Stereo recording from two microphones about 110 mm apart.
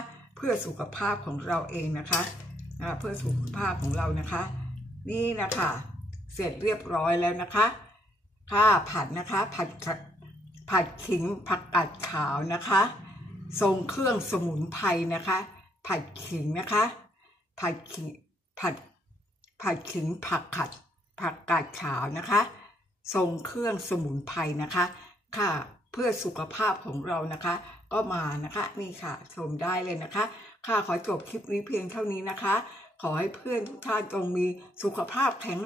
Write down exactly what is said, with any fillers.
เพื่อสุขภาพของเราเองนะคะนะเพื่อสุขภาพของเรานะคะนี่นะคะเสร็จเรียบร้อยแล้วนะคะค่ะผัดนะคะผัดผัดขิงผักกาดขาวนะคะทรงเครื่องสมุนไพรนะคะผัดขิงนะคะผัดขิงผัดผัดขิงผักขัดผักกาดขาวนะคะทรงเครื่องสมุนไพรนะคะค่ะเพื่อสุขภาพของเรานะคะก็มานะคะนี่ค่ะชมได้เลยนะคะค่ะขอจบคลิปนี้เพียงเท่านี้นะคะขอให้เพื่อนทุกท่านจงมีสุขภาพแข็ง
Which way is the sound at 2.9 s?
10° left (ahead or behind).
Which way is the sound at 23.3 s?
25° left (ahead or behind).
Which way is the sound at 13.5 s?
25° left (ahead or behind).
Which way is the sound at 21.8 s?
20° left (ahead or behind).